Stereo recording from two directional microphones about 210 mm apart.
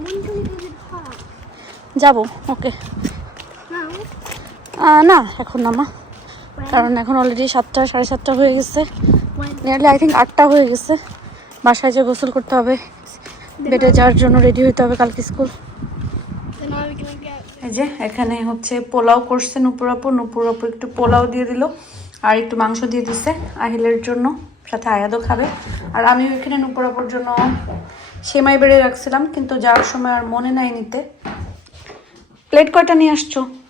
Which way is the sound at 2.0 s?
25° right (ahead or behind).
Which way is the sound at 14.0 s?
20° right (ahead or behind).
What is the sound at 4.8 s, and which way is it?
A woman's voice, 20° right (ahead or behind).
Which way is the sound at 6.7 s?
20° right (ahead or behind).